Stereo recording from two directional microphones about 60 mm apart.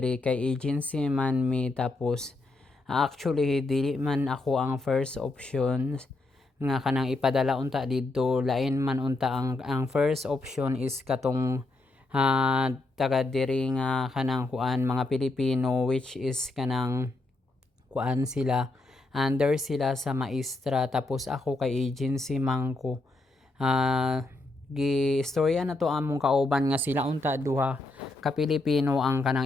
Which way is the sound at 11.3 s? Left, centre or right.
Right.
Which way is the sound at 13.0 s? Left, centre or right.
Centre.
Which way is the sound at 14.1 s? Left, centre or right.
Centre.